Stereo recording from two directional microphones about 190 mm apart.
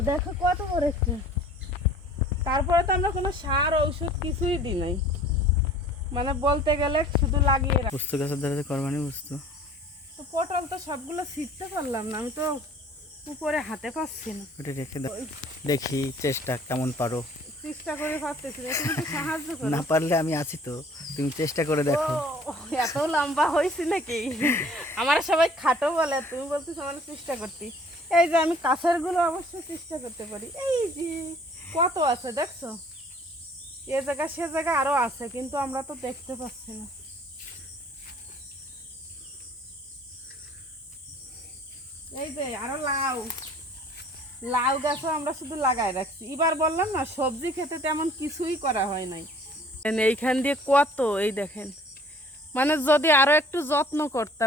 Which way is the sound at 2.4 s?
20° right (ahead or behind).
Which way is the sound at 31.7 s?
25° right (ahead or behind).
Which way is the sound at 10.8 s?
20° right (ahead or behind).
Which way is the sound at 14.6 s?
15° left (ahead or behind).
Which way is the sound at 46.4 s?
15° right (ahead or behind).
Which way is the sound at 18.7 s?
15° left (ahead or behind).